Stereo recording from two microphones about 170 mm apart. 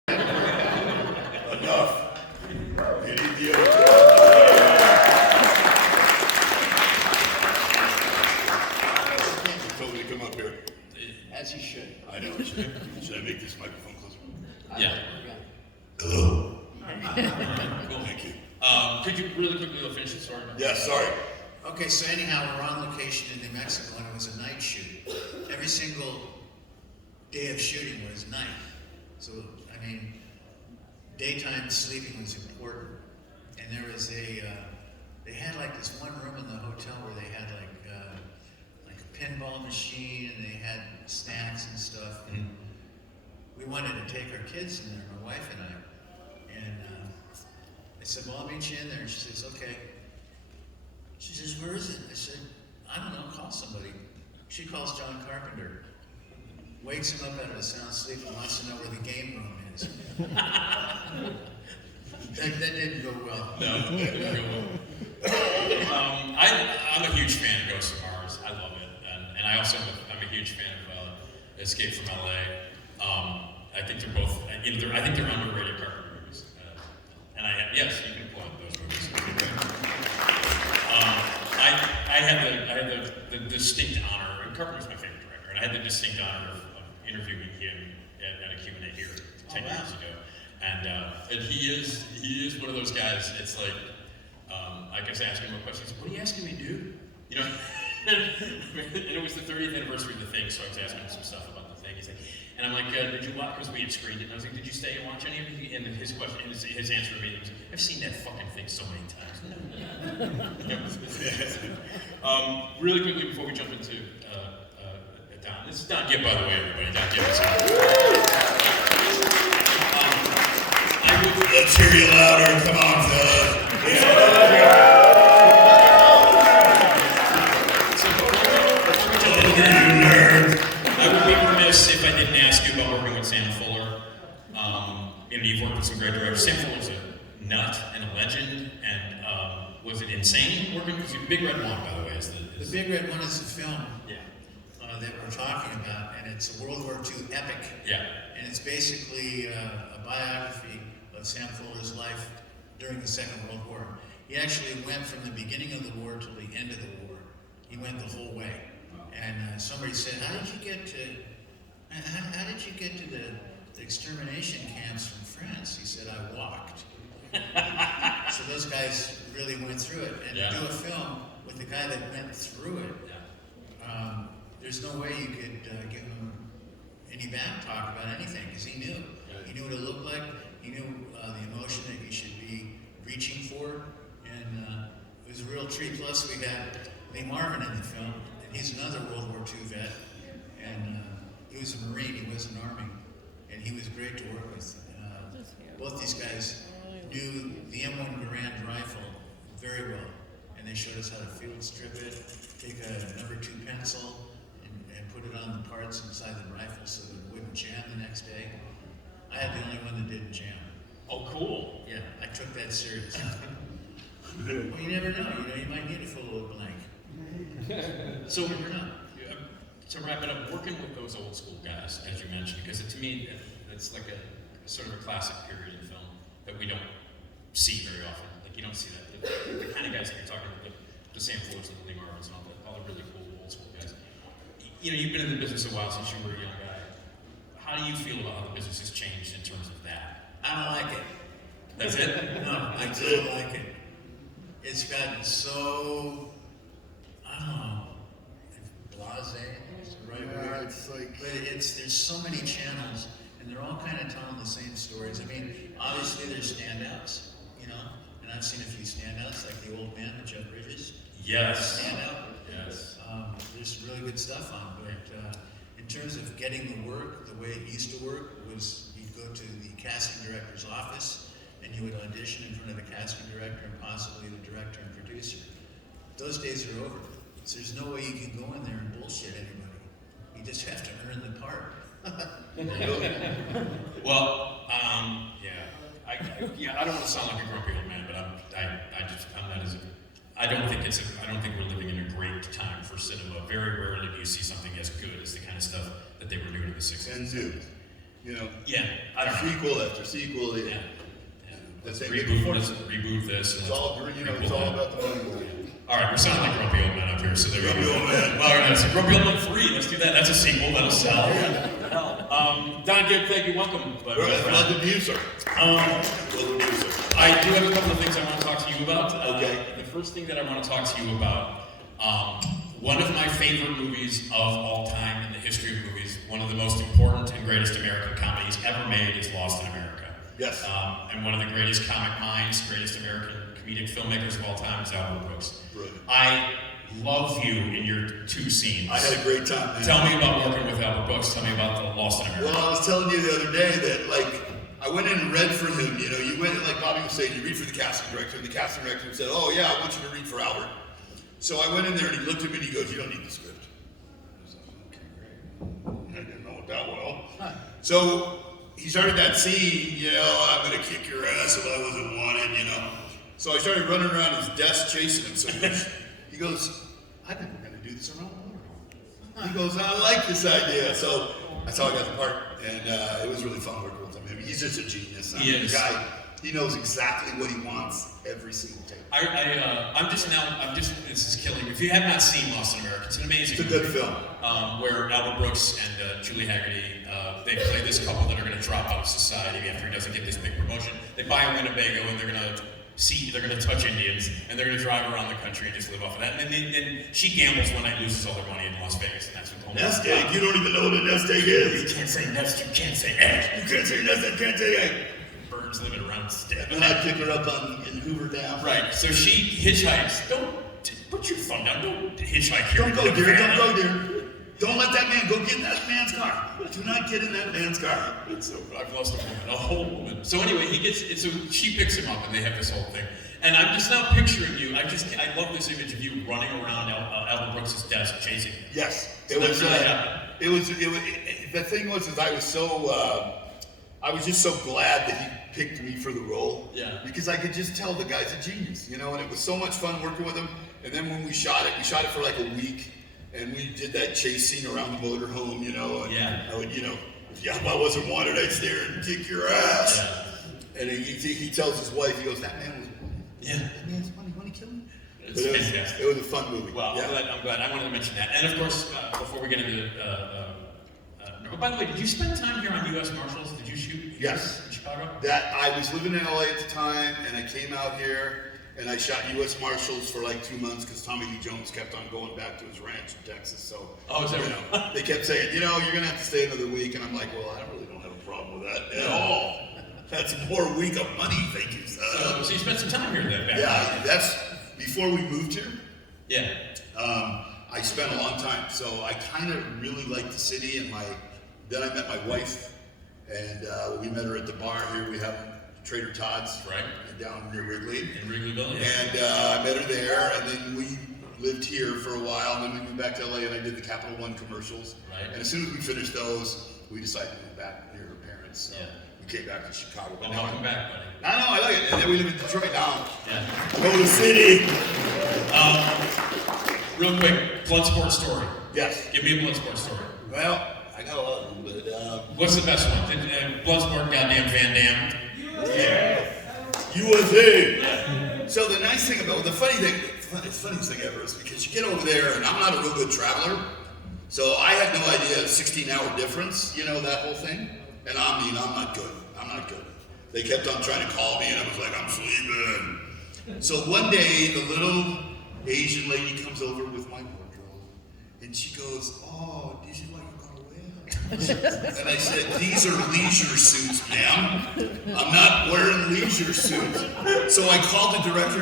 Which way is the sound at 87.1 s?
60° left (ahead or behind).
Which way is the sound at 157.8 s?
60° left (ahead or behind).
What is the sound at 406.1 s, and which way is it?
A man's voice, 60° left (ahead or behind).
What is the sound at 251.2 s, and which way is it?
A man's voice, 60° left (ahead or behind).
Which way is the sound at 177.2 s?
60° left (ahead or behind).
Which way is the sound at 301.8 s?
60° left (ahead or behind).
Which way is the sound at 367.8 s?
60° left (ahead or behind).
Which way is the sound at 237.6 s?
60° left (ahead or behind).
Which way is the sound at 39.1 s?
60° left (ahead or behind).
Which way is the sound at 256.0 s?
60° left (ahead or behind).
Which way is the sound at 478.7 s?
60° left (ahead or behind).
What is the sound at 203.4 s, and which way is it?
A man's voice, 60° left (ahead or behind).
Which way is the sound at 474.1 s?
60° left (ahead or behind).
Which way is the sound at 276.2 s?
60° left (ahead or behind).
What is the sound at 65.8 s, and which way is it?
Speech, 60° left (ahead or behind).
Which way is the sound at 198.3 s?
60° left (ahead or behind).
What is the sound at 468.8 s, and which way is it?
Speech, 60° left (ahead or behind).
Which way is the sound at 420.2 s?
60° left (ahead or behind).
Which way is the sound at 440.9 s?
60° left (ahead or behind).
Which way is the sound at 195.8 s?
60° left (ahead or behind).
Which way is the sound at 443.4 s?
60° left (ahead or behind).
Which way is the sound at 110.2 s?
65° left (ahead or behind).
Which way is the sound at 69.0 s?
60° left (ahead or behind).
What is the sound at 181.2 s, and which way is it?
A man's voice, 60° left (ahead or behind).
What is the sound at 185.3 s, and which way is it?
A man's voice, 60° left (ahead or behind).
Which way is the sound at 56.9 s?
60° left (ahead or behind).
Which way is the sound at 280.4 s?
60° left (ahead or behind).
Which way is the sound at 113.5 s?
60° left (ahead or behind).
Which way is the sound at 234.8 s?
60° left (ahead or behind).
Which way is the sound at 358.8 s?
60° left (ahead or behind).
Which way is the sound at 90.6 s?
60° left (ahead or behind).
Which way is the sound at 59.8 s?
60° left (ahead or behind).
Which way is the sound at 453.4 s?
60° left (ahead or behind).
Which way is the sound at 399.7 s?
60° left (ahead or behind).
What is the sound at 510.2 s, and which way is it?
A man's voice, 60° left (ahead or behind).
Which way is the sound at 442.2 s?
60° left (ahead or behind).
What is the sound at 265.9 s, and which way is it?
A man's voice, 60° left (ahead or behind).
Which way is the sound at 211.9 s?
60° left (ahead or behind).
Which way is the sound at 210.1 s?
60° left (ahead or behind).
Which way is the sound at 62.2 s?
60° left (ahead or behind).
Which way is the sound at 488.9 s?
60° left (ahead or behind).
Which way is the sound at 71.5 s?
60° left (ahead or behind).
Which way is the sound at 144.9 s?
60° left (ahead or behind).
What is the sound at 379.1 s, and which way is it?
A man's voice, 60° left (ahead or behind).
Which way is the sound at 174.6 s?
60° left (ahead or behind).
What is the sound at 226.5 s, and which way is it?
A man's voice, 60° left (ahead or behind).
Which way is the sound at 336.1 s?
60° left (ahead or behind).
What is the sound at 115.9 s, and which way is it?
A man's voice, 60° left (ahead or behind).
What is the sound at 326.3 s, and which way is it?
A man's voice, 60° left (ahead or behind).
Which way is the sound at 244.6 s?
60° left (ahead or behind).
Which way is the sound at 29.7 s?
60° left (ahead or behind).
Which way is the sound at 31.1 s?
60° left (ahead or behind).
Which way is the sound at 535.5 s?
60° left (ahead or behind).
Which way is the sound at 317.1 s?
60° left (ahead or behind).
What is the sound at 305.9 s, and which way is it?
A man's voice, 60° left (ahead or behind).